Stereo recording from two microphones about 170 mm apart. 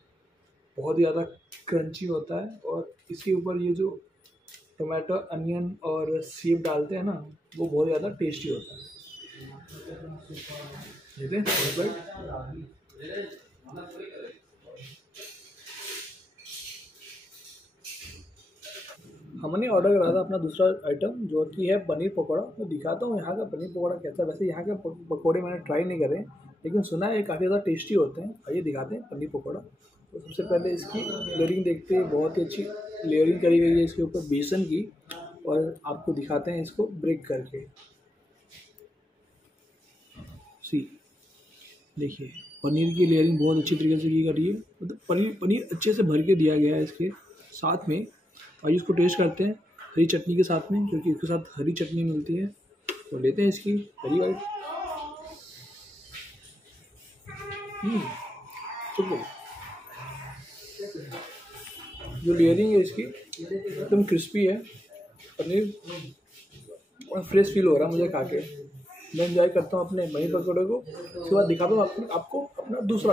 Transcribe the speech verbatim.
बहुत ज़्यादा क्रंची होता है। और इसके ऊपर ये जो टोमेटो, अनियन और सेब डालते हैं ना, वो बहुत ज़्यादा टेस्टी होता है। ये हमने ऑर्डर करा था अपना दूसरा आइटम जो कि है पनीर पकौड़ा। मैं दिखाता हूँ यहाँ का पनीर पकौड़ा कैसा। वैसे यहाँ के पकौड़े मैंने ट्राई नहीं करे, लेकिन सुना है काफ़ी ज़्यादा टेस्टी होते हैं। आइए दिखाते हैं पनीर पकौड़ा। तो सबसे पहले इसकी लेयरिंग देखते हैं, बहुत ही अच्छी लेयरिंग करी गई है इसके ऊपर बेसन की। और आपको दिखाते हैं इसको ब्रेक करके। सी देखिए, पनीर की लेयरिंग बहुत अच्छी तरीके से की गई है। मतलब पनीर पनीर अच्छे से भर के दिया गया है इसके साथ में। आइए इसको टेस्ट करते हैं हरी चटनी के साथ में, क्योंकि इसके साथ हरी चटनी मिलती है। तो लेते हैं इसकी हरी वाइट। सुपर, जो लेयरिंग है इसकी एकदम क्रिस्पी है पनीर, और फ्रेश फील हो रहा है मुझे खा के। मैं एंजॉय करता हूँ अपने पनीर पकौड़े को। उसके बाद दिखाता हूँ आपको आपको अपना दूसरा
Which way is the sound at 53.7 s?
35° right (ahead or behind).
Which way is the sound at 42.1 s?
55° right (ahead or behind).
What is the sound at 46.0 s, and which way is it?
Speech, 50° right (ahead or behind).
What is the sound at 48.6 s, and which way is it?
Speech, 55° right (ahead or behind).